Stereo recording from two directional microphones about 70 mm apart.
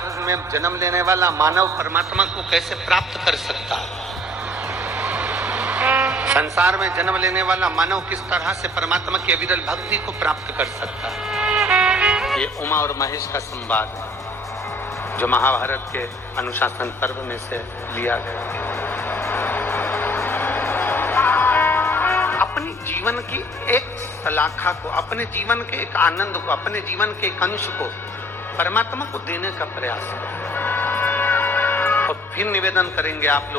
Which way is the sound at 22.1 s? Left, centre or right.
Left.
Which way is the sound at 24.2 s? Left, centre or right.
Left.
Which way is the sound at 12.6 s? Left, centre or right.
Left.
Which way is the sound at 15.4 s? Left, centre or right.
Left.